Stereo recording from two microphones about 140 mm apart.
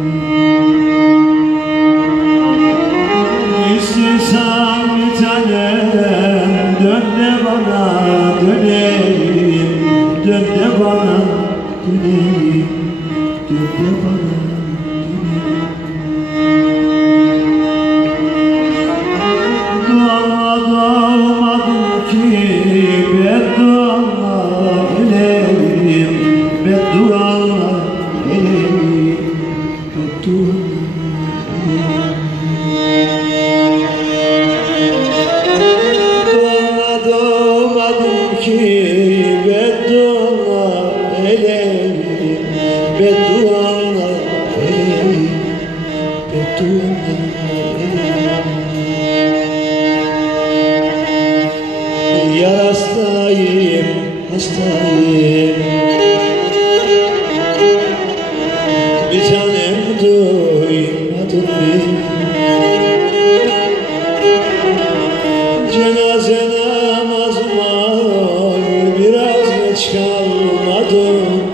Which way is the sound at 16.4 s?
10° right (ahead or behind).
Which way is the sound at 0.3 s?
10° right (ahead or behind).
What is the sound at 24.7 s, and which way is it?
Music, 10° right (ahead or behind).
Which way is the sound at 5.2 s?
5° right (ahead or behind).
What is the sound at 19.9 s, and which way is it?
Music, 5° right (ahead or behind).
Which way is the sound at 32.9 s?
45° right (ahead or behind).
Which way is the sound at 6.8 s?
5° right (ahead or behind).